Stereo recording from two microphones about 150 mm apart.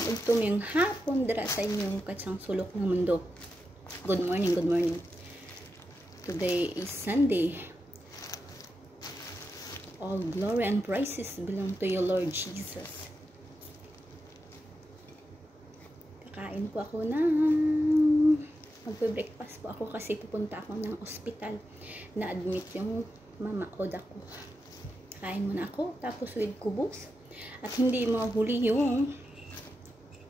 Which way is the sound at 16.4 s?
10° right (ahead or behind).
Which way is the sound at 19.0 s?
10° right (ahead or behind).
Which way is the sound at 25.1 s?
10° right (ahead or behind).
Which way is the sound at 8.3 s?
20° left (ahead or behind).